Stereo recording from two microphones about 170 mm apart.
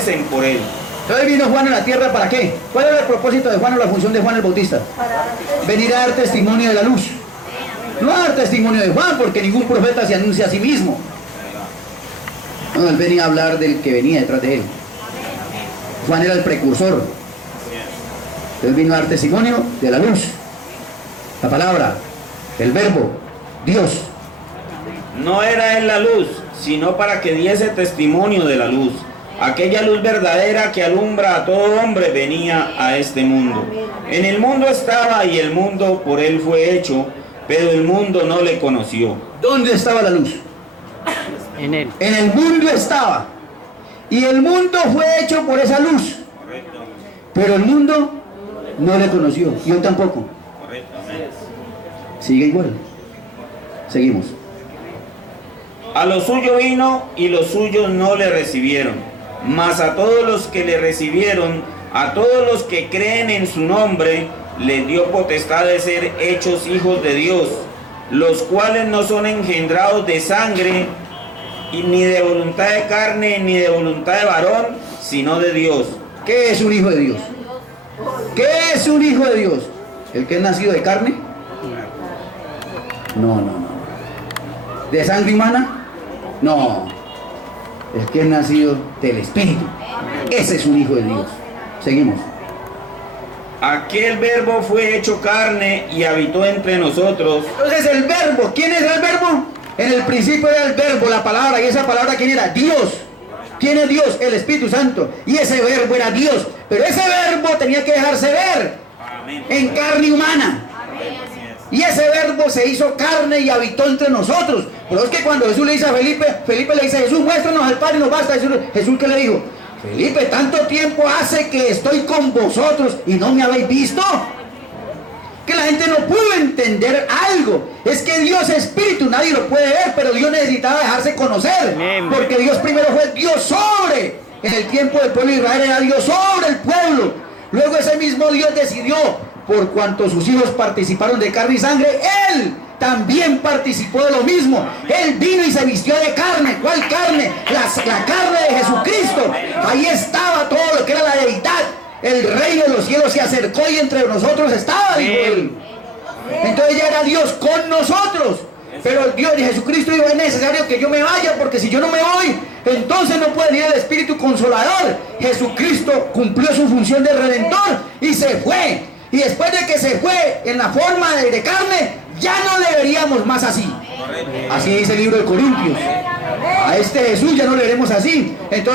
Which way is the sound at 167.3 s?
5° left (ahead or behind).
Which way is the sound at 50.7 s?
Centre (ahead or behind).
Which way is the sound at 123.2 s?
10° left (ahead or behind).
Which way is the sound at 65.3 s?
10° left (ahead or behind).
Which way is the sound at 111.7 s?
5° left (ahead or behind).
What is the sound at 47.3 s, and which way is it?
A man's voice, 10° left (ahead or behind).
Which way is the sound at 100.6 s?
5° left (ahead or behind).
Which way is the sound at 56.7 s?
20° left (ahead or behind).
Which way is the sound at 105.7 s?
10° left (ahead or behind).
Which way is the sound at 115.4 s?
5° left (ahead or behind).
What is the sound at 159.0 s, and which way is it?
A man's voice, 5° left (ahead or behind).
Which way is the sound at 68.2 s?
10° left (ahead or behind).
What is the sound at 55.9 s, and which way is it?
A man's voice, 5° left (ahead or behind).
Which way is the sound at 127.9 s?
5° left (ahead or behind).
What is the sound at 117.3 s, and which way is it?
A man's voice, 10° left (ahead or behind).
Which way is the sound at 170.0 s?
10° left (ahead or behind).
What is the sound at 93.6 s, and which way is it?
A man's voice, 5° left (ahead or behind).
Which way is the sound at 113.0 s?
5° left (ahead or behind).